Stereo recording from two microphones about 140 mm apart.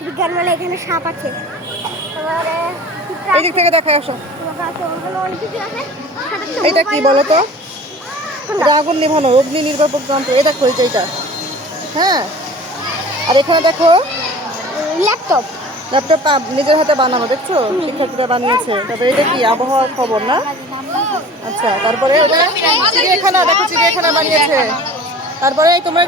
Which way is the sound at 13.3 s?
35° right (ahead or behind).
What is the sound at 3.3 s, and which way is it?
Speech, 45° right (ahead or behind).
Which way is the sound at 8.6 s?
35° right (ahead or behind).